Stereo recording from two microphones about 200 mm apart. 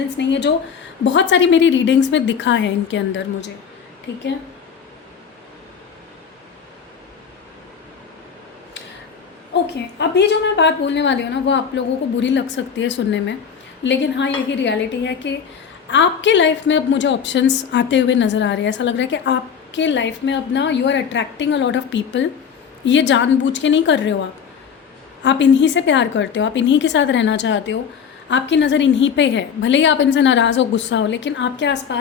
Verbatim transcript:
नहीं है जो बहुत सारी मेरी रीडिंग्स में दिखा है इनके अंदर मुझे, ठीक है। ओके okay, अभी जो मैं बात बोलने वाली हूँ ना वो आप लोगों को बुरी लग सकती है सुनने में, लेकिन हाँ यही रियलिटी है कि आपके लाइफ में अब मुझे ऑप्शंस आते हुए नज़र आ रहे हैं। ऐसा लग रहा है कि आपके लाइफ में अब ना you are attracting a lot of people. ये जानबूझ के नहीं कर रहे हो आप आप इन्हीं से प्यार करते हो, आप इन्हीं के साथ रहना चाहते हो, आपकी नज़र इन्हीं पे है। भले ही आप इनसे नाराज़ हो, गुस्सा हो, लेकिन आपके आसपास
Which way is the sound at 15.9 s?
65° left (ahead or behind).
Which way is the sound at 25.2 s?
65° left (ahead or behind).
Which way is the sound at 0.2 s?
60° left (ahead or behind).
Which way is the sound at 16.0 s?
65° left (ahead or behind).